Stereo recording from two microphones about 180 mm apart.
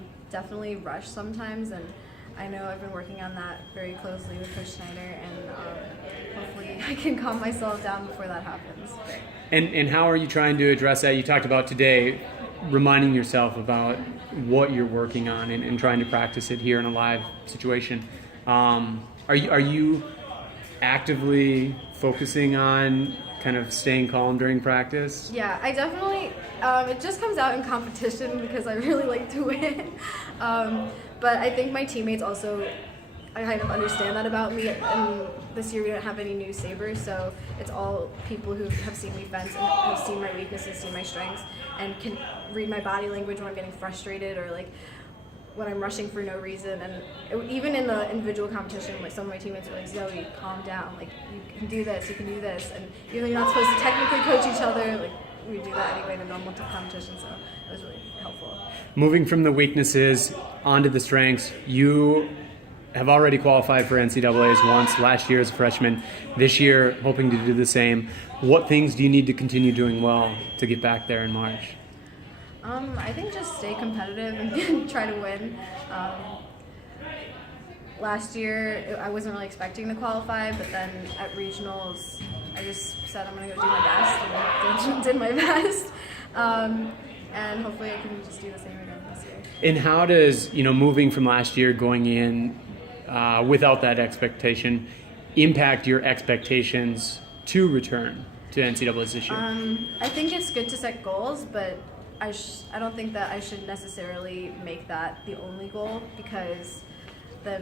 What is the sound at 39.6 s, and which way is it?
A man's voice, 25° left (ahead or behind).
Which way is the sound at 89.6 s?
60° right (ahead or behind).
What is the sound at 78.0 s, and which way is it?
A woman's voice, centre (ahead or behind).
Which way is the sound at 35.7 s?
Centre (ahead or behind).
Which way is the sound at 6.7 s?
5° right (ahead or behind).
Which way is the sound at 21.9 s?
65° right (ahead or behind).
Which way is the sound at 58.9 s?
60° right (ahead or behind).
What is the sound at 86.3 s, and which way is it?
Speech, centre (ahead or behind).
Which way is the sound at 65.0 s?
65° right (ahead or behind).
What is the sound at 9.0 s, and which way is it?
A man's voice, 60° right (ahead or behind).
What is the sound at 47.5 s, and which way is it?
A woman's voice, centre (ahead or behind).